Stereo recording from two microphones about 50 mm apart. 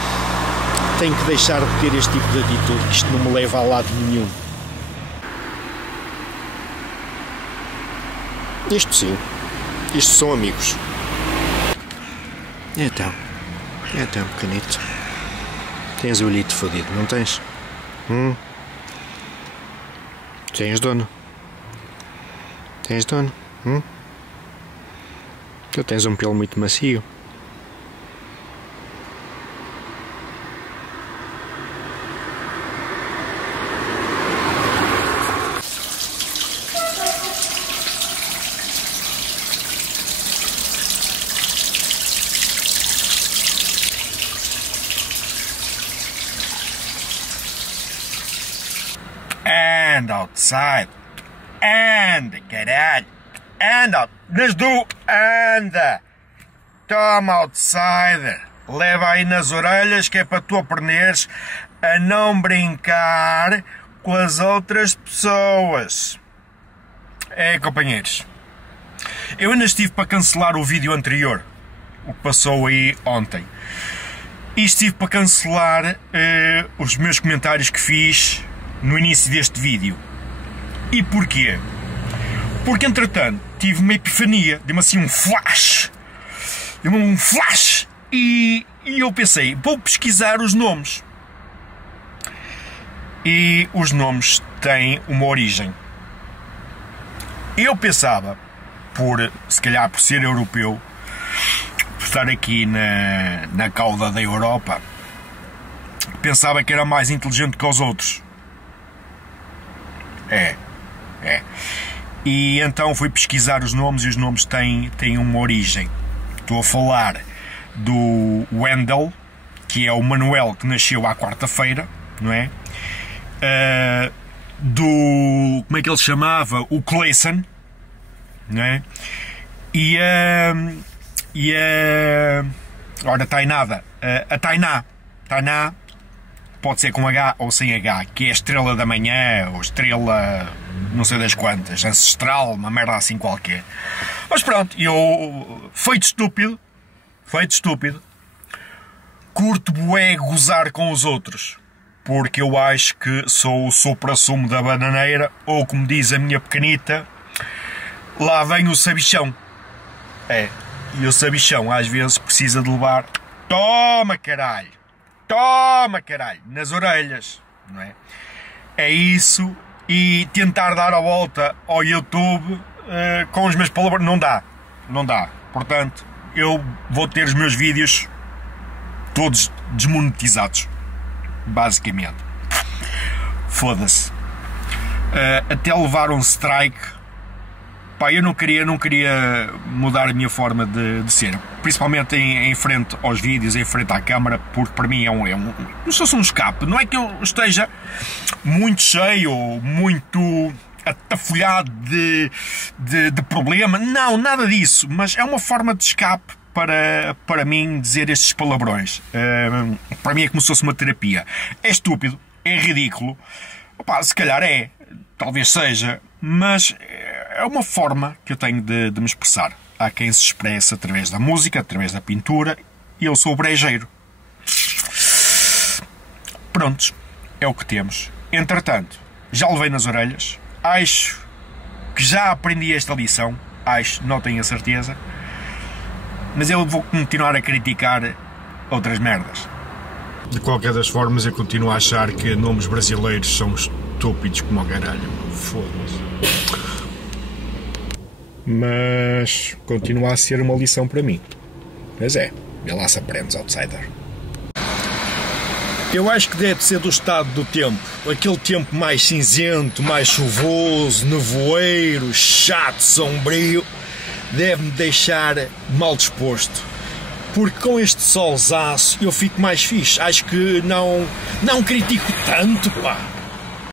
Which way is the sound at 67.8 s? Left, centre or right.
Centre.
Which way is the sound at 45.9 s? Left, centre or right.
Left.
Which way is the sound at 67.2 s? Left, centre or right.
Left.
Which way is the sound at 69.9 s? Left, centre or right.
Left.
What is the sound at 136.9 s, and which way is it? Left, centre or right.
Speech, centre.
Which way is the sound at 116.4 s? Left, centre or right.
Centre.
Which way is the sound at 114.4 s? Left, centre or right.
Centre.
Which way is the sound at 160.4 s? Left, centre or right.
Left.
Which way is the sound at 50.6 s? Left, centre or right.
Left.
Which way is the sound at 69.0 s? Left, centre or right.
Centre.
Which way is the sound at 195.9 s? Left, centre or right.
Centre.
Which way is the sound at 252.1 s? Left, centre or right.
Left.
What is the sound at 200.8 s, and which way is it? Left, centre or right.
Speech, left.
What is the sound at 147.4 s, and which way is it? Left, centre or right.
Speech, centre.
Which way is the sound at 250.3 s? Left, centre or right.
Left.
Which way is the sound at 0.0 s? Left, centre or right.
Centre.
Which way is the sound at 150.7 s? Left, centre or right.
Centre.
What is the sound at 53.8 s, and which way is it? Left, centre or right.
Speech, left.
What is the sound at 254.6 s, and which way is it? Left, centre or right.
Vehicle, left.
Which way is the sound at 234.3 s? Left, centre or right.
Centre.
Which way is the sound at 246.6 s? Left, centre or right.
Centre.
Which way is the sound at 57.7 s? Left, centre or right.
Centre.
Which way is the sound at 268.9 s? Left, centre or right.
Centre.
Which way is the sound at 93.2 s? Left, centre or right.
Centre.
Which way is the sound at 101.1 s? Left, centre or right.
Left.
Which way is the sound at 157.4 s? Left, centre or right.
Centre.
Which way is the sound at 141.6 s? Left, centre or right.
Centre.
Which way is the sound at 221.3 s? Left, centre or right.
Left.